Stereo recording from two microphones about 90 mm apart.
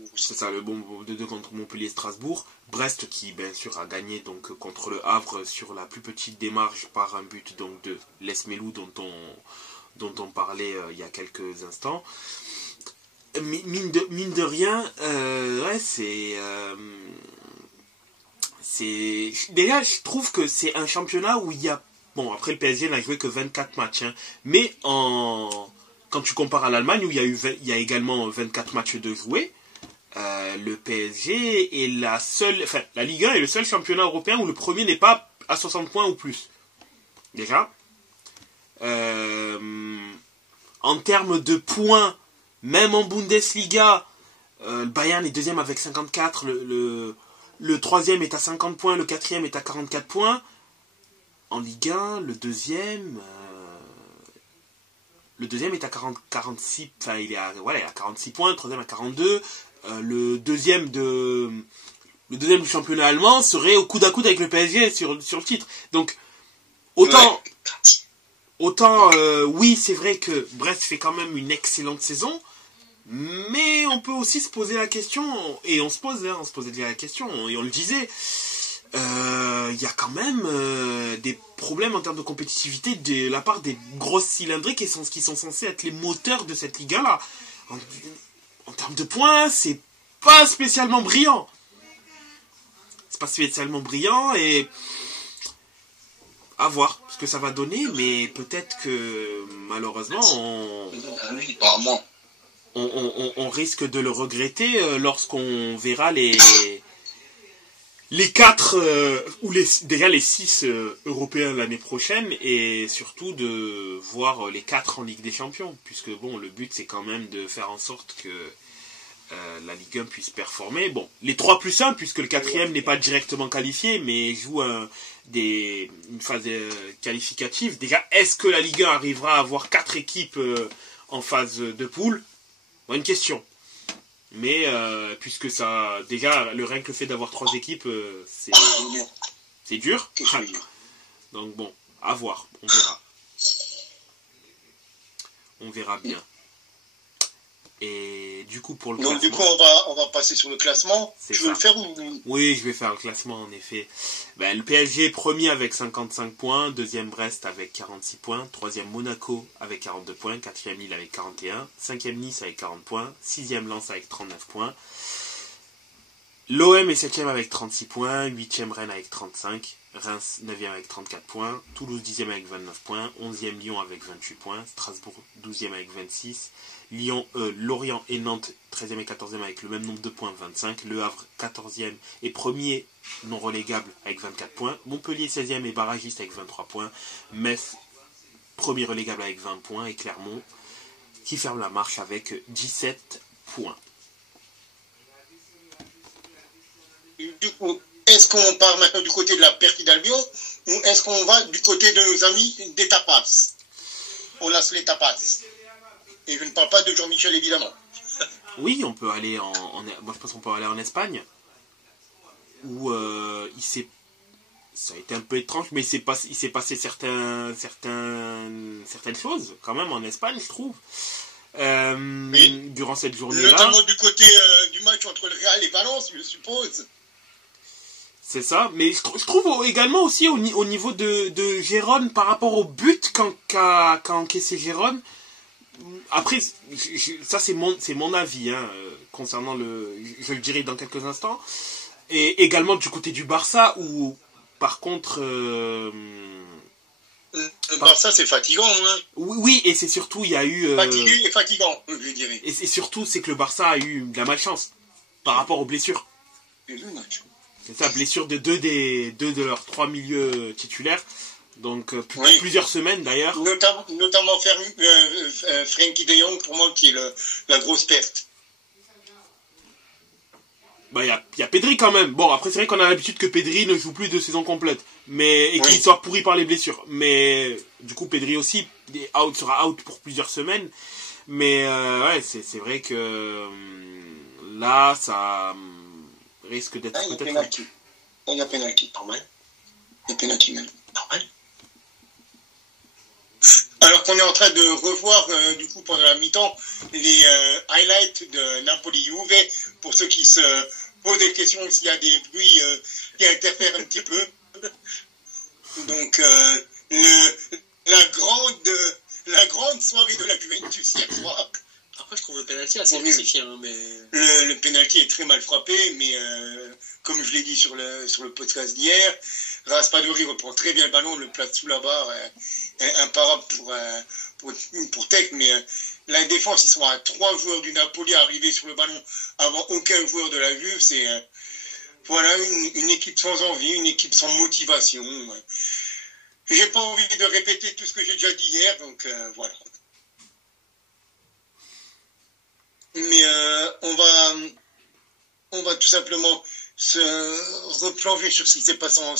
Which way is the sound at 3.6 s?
15° right (ahead or behind).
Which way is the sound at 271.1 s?
25° right (ahead or behind).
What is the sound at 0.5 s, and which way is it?
Speech, 20° right (ahead or behind).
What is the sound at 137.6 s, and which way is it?
Speech, 15° right (ahead or behind).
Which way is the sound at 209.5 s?
30° right (ahead or behind).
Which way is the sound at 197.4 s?
10° left (ahead or behind).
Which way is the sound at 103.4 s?
25° right (ahead or behind).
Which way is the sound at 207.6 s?
10° left (ahead or behind).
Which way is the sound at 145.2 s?
30° right (ahead or behind).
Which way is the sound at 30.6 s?
20° right (ahead or behind).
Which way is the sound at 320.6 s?
25° right (ahead or behind).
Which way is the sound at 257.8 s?
25° right (ahead or behind).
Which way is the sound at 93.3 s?
25° right (ahead or behind).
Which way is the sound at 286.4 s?
30° right (ahead or behind).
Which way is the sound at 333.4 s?
10° left (ahead or behind).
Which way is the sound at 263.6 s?
10° left (ahead or behind).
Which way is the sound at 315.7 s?
10° left (ahead or behind).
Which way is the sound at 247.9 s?
10° left (ahead or behind).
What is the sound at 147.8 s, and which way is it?
Speech, 30° right (ahead or behind).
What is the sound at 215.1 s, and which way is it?
Speech, 25° right (ahead or behind).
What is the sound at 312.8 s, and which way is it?
Speech, 10° left (ahead or behind).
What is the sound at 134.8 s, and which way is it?
Speech, 15° right (ahead or behind).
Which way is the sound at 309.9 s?
25° right (ahead or behind).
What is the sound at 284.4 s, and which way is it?
Mantra, 35° right (ahead or behind).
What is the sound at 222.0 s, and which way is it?
Speech, 30° right (ahead or behind).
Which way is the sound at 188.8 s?
30° right (ahead or behind).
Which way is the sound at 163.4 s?
40° right (ahead or behind).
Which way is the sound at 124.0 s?
35° right (ahead or behind).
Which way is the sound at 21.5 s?
25° right (ahead or behind).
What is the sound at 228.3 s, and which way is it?
Speech, 25° right (ahead or behind).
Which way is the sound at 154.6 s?
35° right (ahead or behind).